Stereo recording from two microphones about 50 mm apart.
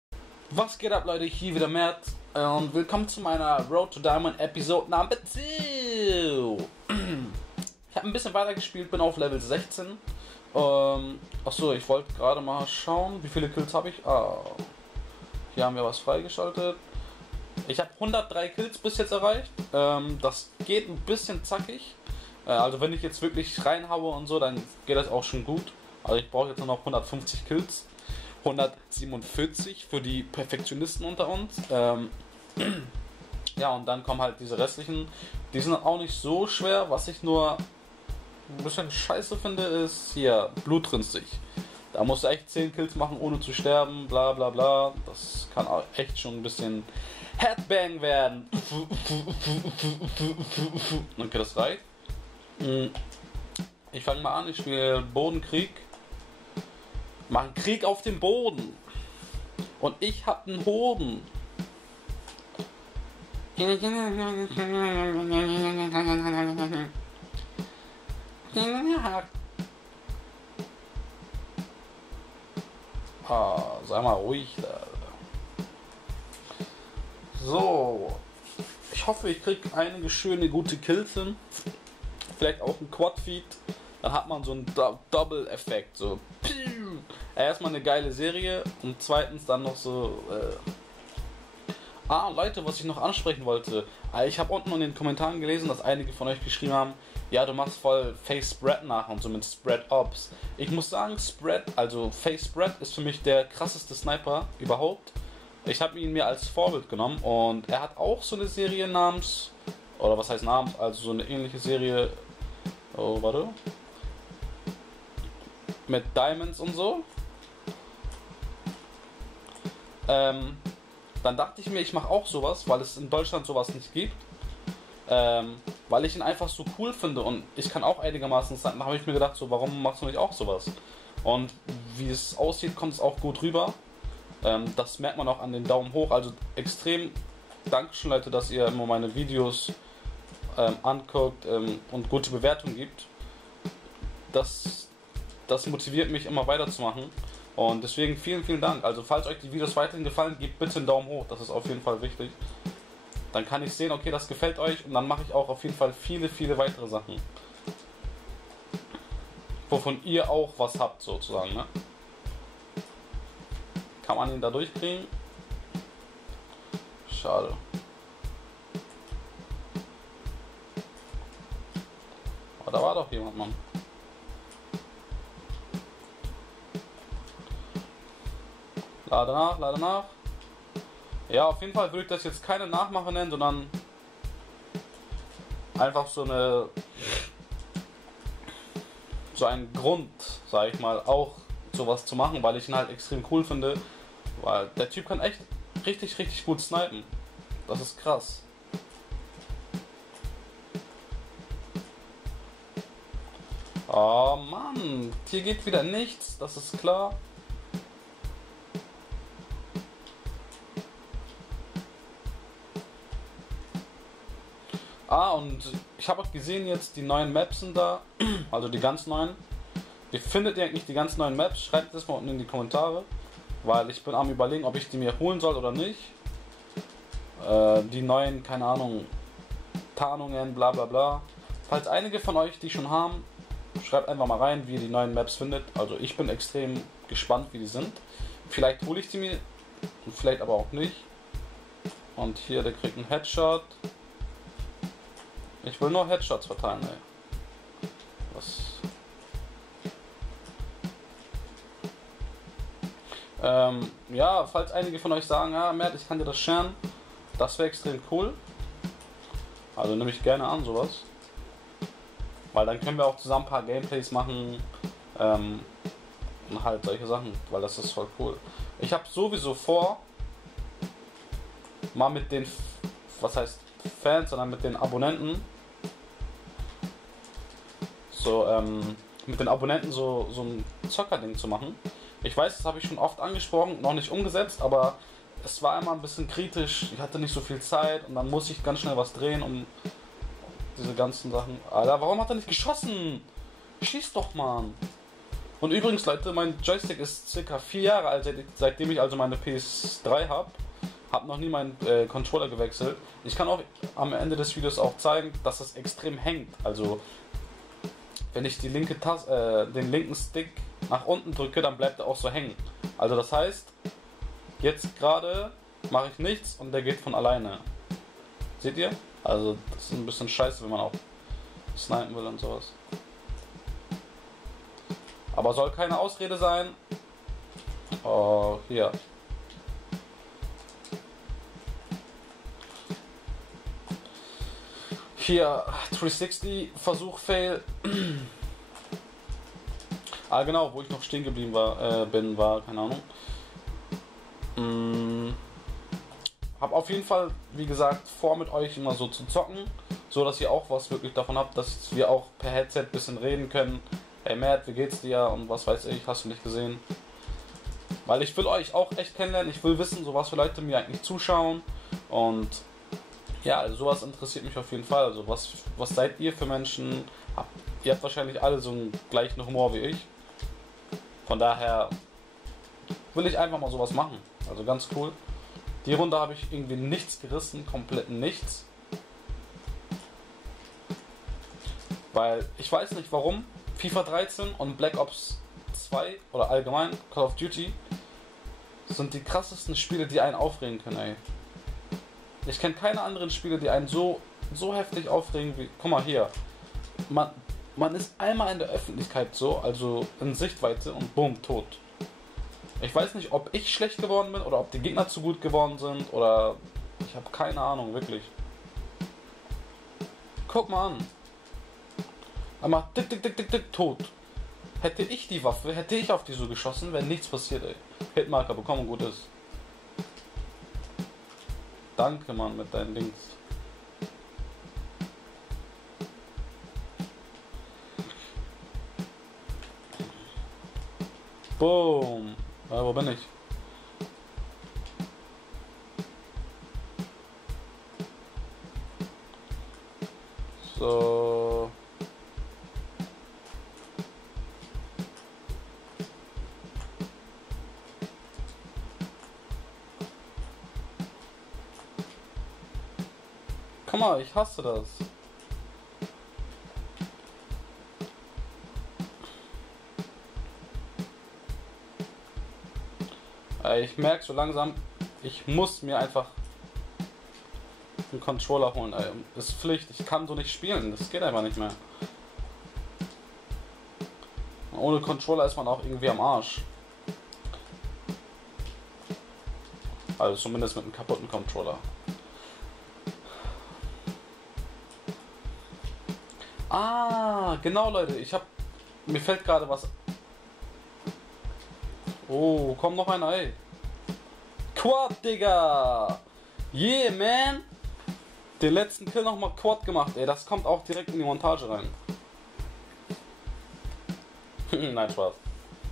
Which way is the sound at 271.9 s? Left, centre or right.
Left.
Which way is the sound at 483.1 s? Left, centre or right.
Centre.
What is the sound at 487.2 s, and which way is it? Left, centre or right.
Speech, left.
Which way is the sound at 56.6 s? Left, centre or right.
Centre.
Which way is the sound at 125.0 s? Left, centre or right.
Left.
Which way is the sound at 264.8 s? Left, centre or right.
Centre.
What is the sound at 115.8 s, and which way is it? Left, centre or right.
Speech, left.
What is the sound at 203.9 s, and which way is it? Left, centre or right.
Speech, left.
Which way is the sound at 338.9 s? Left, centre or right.
Centre.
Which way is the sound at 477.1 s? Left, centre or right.
Centre.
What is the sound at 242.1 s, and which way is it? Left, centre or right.
Speech, left.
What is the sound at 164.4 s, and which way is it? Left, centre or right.
Speech, left.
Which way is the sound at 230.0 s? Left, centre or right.
Left.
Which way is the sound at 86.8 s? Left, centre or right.
Left.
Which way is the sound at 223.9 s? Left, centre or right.
Left.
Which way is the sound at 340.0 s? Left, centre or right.
Left.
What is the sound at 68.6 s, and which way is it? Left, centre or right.
Music, left.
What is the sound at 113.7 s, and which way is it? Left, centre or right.
Music, centre.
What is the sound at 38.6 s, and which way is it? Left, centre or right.
Speech, left.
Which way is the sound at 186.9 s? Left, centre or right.
Left.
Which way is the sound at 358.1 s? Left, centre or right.
Left.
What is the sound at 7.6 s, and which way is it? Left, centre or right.
Speech, left.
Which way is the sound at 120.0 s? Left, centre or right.
Left.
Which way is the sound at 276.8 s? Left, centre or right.
Centre.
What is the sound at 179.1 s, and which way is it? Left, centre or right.
Speech, left.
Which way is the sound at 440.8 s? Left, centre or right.
Left.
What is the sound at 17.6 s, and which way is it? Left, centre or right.
Speech, left.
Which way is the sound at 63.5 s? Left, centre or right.
Left.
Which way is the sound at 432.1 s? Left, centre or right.
Left.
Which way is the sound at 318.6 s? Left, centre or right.
Left.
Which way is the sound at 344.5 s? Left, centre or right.
Left.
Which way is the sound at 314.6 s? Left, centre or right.
Left.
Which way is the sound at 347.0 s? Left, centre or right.
Left.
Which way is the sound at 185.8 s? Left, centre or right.
Left.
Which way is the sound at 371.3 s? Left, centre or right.
Left.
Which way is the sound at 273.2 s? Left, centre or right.
Left.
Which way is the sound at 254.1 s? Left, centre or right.
Left.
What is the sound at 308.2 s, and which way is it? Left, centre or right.
Speech, left.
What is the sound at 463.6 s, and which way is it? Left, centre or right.
Speech, left.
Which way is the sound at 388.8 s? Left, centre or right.
Left.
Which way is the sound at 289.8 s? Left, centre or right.
Centre.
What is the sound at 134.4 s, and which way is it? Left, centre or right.
Speech, left.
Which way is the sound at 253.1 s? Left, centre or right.
Left.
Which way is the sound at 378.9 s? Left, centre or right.
Centre.